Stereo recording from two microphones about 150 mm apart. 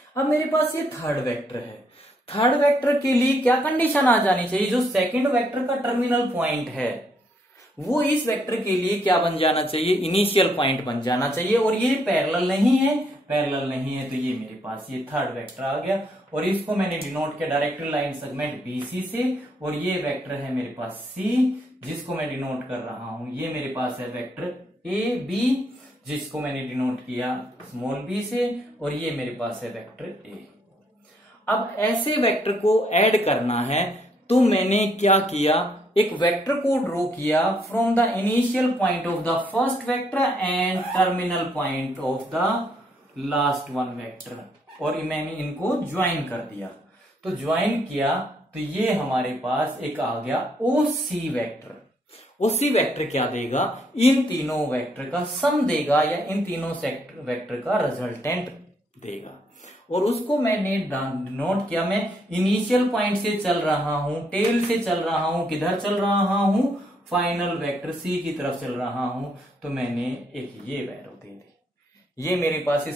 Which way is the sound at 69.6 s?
10° right (ahead or behind).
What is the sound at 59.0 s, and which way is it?
Speech, 55° left (ahead or behind).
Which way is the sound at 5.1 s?
10° right (ahead or behind).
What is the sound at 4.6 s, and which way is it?
Speech, centre (ahead or behind).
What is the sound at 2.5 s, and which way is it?
A woman's voice, 10° left (ahead or behind).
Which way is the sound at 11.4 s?
10° left (ahead or behind).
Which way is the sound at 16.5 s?
10° right (ahead or behind).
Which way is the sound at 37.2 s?
10° left (ahead or behind).